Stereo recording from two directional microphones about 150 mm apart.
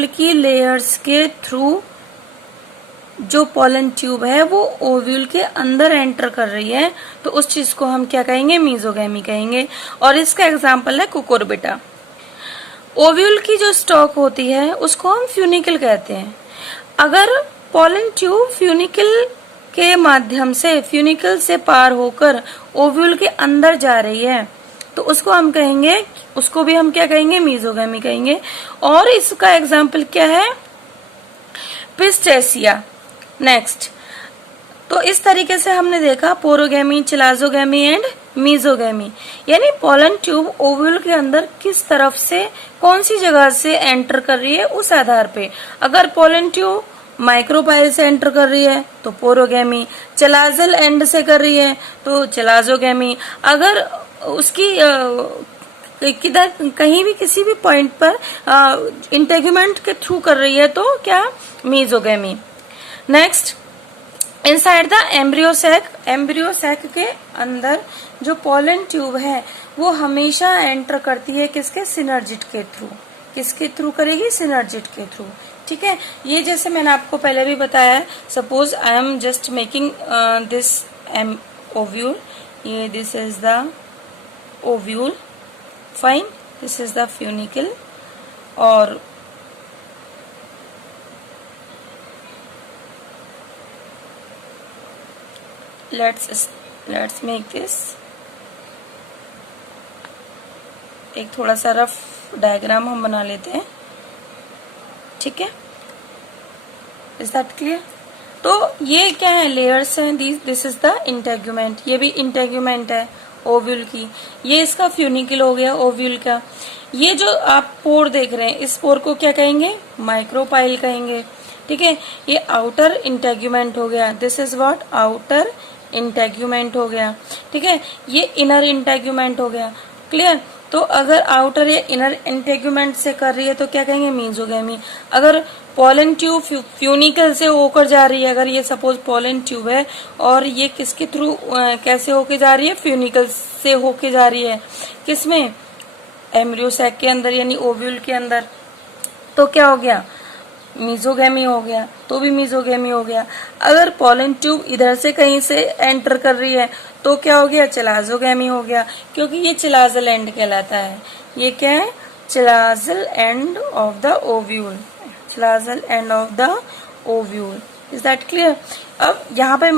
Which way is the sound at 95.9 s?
45° left (ahead or behind).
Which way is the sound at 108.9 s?
30° left (ahead or behind).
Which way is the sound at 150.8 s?
30° left (ahead or behind).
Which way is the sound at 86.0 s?
40° left (ahead or behind).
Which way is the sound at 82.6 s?
45° left (ahead or behind).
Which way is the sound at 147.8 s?
5° left (ahead or behind).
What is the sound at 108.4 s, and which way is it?
A woman's voice, 20° left (ahead or behind).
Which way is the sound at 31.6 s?
10° right (ahead or behind).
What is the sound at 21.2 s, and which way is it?
A woman's voice, centre (ahead or behind).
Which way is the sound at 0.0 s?
15° right (ahead or behind).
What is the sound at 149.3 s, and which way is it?
Speech, 15° left (ahead or behind).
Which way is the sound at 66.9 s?
25° left (ahead or behind).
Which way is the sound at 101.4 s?
45° left (ahead or behind).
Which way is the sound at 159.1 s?
35° left (ahead or behind).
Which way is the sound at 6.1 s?
Centre (ahead or behind).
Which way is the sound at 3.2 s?
20° right (ahead or behind).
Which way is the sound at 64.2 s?
5° right (ahead or behind).